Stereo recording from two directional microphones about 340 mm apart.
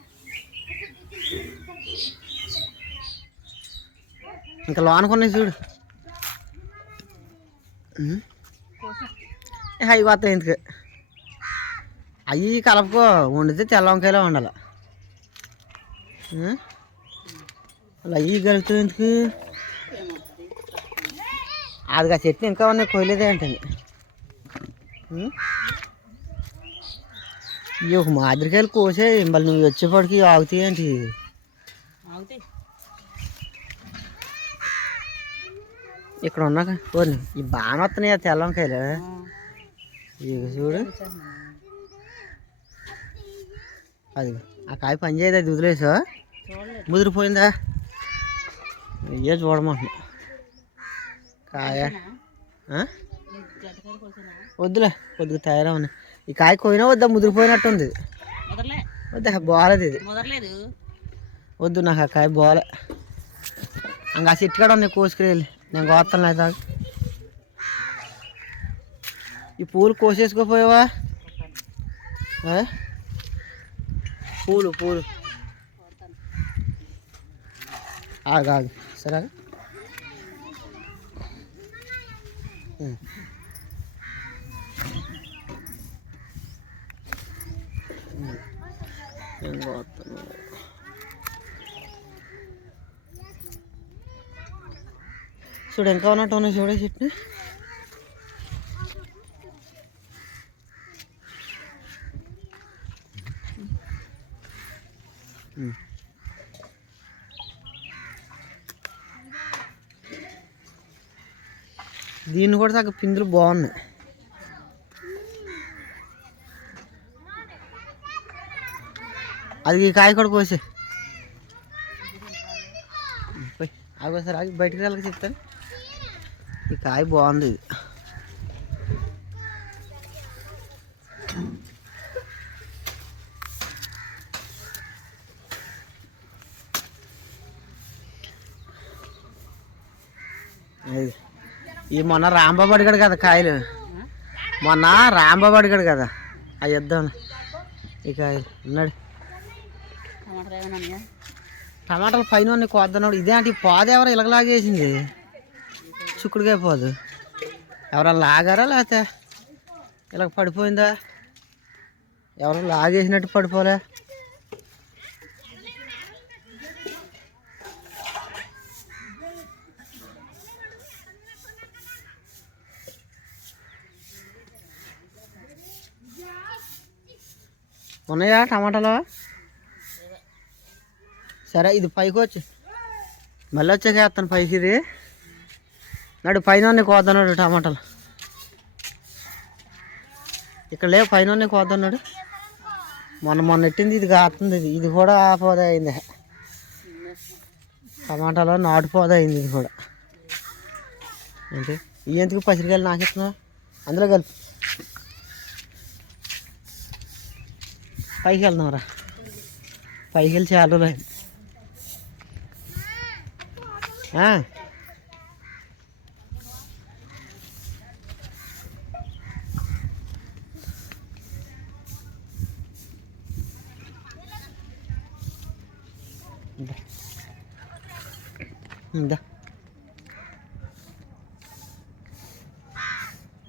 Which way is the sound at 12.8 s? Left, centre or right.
Left.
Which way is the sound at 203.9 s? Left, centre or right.
Centre.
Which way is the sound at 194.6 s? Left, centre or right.
Left.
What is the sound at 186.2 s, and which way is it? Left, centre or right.
A man's voice, centre.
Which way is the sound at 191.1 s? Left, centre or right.
Centre.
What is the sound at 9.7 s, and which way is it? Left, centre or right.
A woman's voice, centre.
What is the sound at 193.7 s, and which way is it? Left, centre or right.
Speech, centre.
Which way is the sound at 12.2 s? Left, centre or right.
Centre.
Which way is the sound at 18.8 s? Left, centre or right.
Centre.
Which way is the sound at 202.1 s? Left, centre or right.
Centre.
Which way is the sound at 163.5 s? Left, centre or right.
Centre.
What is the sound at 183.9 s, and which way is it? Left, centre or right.
Speech, centre.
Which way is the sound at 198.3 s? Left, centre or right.
Centre.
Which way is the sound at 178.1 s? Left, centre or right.
Centre.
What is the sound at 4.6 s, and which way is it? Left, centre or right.
Speech, centre.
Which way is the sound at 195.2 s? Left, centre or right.
Centre.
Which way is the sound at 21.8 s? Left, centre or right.
Centre.